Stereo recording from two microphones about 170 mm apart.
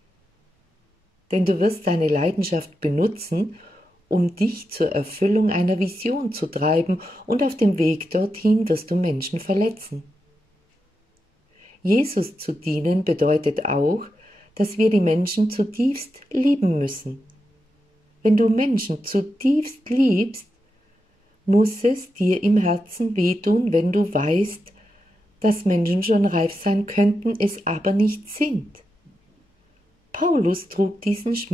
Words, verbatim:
Denn du wirst deine Leidenschaft benutzen, um dich zur Erfüllung einer Vision zu treiben, und auf dem Weg dorthin wirst du Menschen verletzen. Jesus zu dienen bedeutet auch, dass wir die Menschen zutiefst lieben müssen. Wenn du Menschen zutiefst liebst, muss es dir im Herzen wehtun, wenn du weißt, dass Menschen schon reif sein könnten, es aber nicht sind. Paulus trug diesen Schmerz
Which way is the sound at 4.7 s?
60° right (ahead or behind).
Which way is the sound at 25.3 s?
55° right (ahead or behind).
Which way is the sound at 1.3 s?
60° right (ahead or behind).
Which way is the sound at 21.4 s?
60° right (ahead or behind).